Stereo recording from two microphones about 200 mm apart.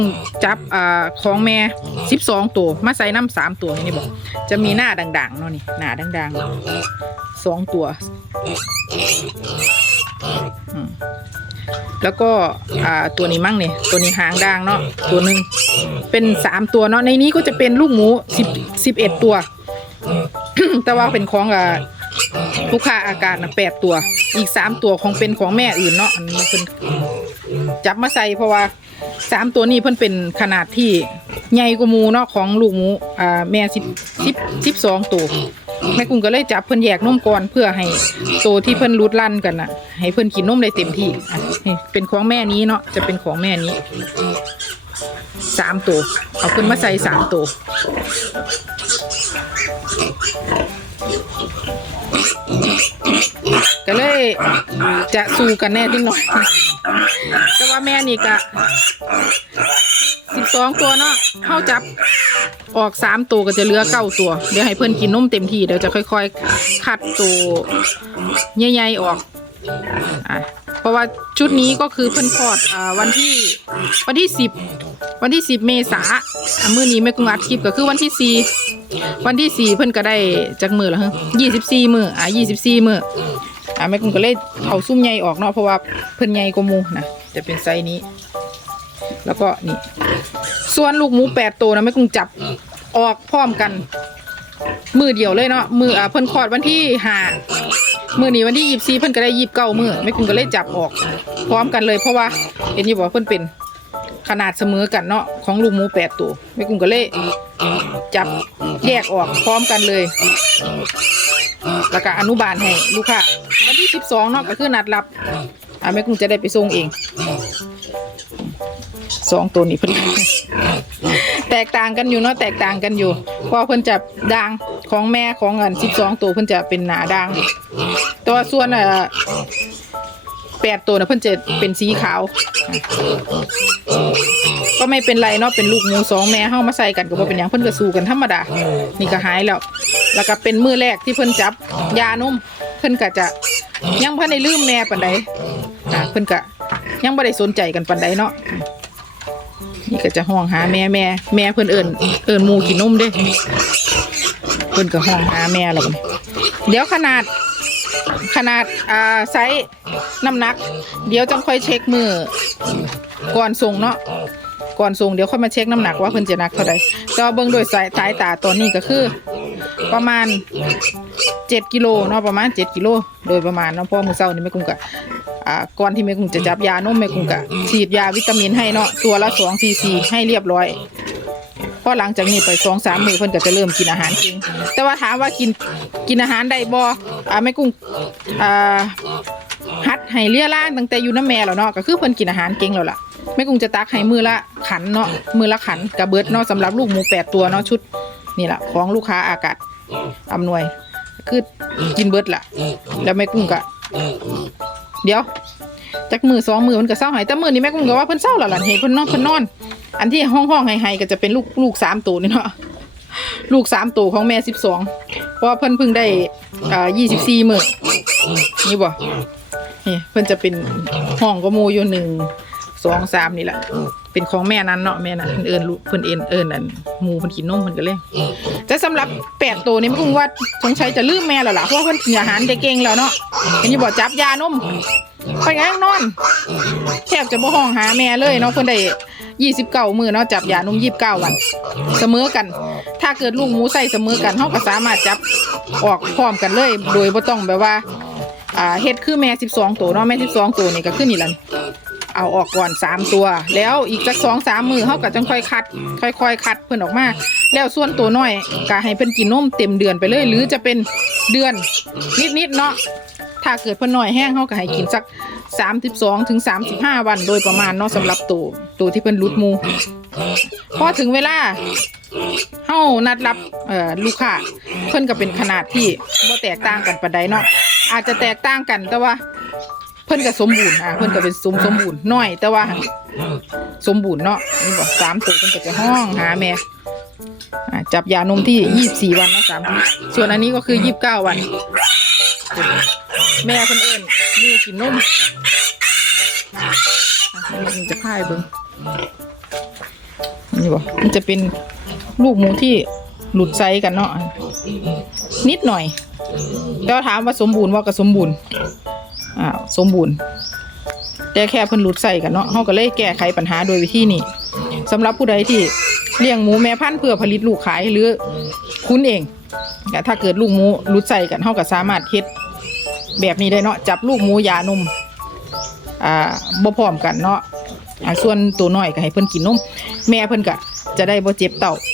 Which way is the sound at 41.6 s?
15° left (ahead or behind).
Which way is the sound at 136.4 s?
Centre (ahead or behind).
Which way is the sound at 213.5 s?
5° right (ahead or behind).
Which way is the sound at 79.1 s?
Centre (ahead or behind).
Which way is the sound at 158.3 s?
Centre (ahead or behind).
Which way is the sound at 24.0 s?
10° right (ahead or behind).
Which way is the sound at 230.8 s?
Centre (ahead or behind).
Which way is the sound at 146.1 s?
Centre (ahead or behind).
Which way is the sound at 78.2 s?
25° right (ahead or behind).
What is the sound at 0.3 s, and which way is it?
Speech, centre (ahead or behind).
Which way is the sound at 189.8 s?
5° left (ahead or behind).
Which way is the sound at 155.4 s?
Centre (ahead or behind).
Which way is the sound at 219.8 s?
5° right (ahead or behind).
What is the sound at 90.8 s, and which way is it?
Speech, centre (ahead or behind).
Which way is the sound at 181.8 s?
5° left (ahead or behind).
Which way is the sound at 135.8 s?
25° left (ahead or behind).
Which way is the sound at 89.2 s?
5° left (ahead or behind).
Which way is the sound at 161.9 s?
20° left (ahead or behind).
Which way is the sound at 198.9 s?
Centre (ahead or behind).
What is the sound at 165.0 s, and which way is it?
Speech, 5° left (ahead or behind).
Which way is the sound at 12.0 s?
Centre (ahead or behind).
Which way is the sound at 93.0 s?
45° left (ahead or behind).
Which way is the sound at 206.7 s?
Centre (ahead or behind).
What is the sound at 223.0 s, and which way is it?
Speech, 5° right (ahead or behind).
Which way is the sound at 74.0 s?
Centre (ahead or behind).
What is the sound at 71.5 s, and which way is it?
Speech, 25° right (ahead or behind).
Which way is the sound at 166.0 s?
Centre (ahead or behind).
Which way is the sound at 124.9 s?
15° left (ahead or behind).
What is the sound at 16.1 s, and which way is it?
Speech, 5° right (ahead or behind).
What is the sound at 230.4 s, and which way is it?
Speech, 15° left (ahead or behind).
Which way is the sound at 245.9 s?
Centre (ahead or behind).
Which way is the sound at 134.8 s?
Centre (ahead or behind).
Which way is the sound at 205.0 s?
5° left (ahead or behind).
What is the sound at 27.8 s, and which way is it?
Speech, 5° right (ahead or behind).